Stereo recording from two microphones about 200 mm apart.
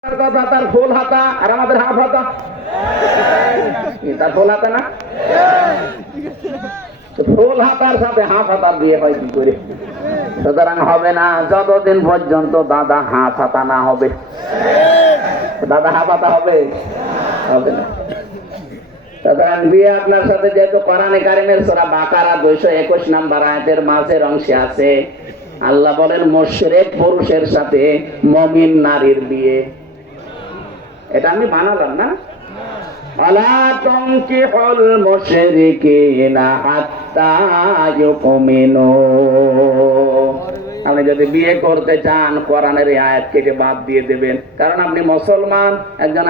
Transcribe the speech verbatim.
তার ফুল হাতা আর আমাদের হাফ হাতা, তার ফুল হাতা না, ফুল হাতার সাথে হাফ হাতার বিয়ে হয় কি করে? সুতরাং হবে না যতদিন পর্যন্ত দাদা হাফ হাতা না হবে। দাদা হাফ হাতা হবে হবে না। সুতরাং বিয়ে আপনার সাথে যেহেতু কোরআনে কারিমের সূরা বাকারা দুইশো একুশ নাম্বার আয়াতের মাঝের অংশে আছে, আল্লাহ বলেন মুশরিক পুরুষের সাথে মুমিন নারীর বিয়ে। এটা আমি বানালাম না। আলা তুনকিহুল মুশরিকিনা হাত্তা ইউমিনু। আপনি যদি বিয়ে করতে চান কোরআনের এই আয়াতকে বাদ দিয়ে দেবেন, কারণ আপনি মুসলমান, একজন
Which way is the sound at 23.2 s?
45° right (ahead or behind).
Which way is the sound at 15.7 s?
25° right (ahead or behind).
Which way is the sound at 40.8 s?
50° right (ahead or behind).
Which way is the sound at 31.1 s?
50° right (ahead or behind).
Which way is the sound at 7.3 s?
40° right (ahead or behind).